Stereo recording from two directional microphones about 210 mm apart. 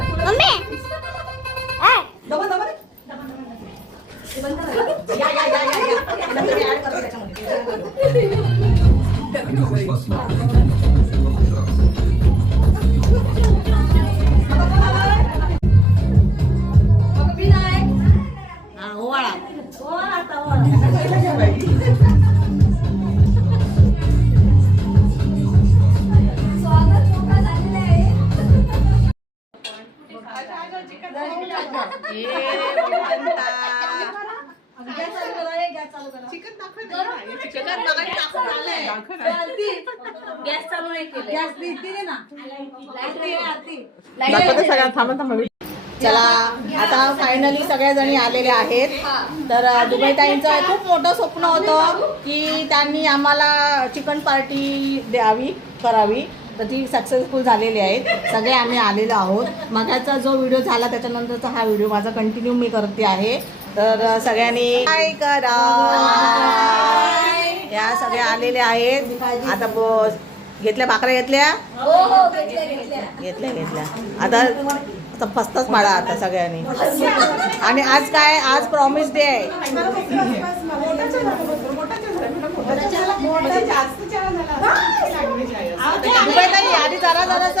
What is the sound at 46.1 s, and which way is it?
A woman's voice, 15° right (ahead or behind).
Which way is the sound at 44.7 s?
15° left (ahead or behind).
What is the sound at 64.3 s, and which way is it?
Music, 5° right (ahead or behind).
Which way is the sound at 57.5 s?
15° right (ahead or behind).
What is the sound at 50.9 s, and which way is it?
A woman's voice, 20° right (ahead or behind).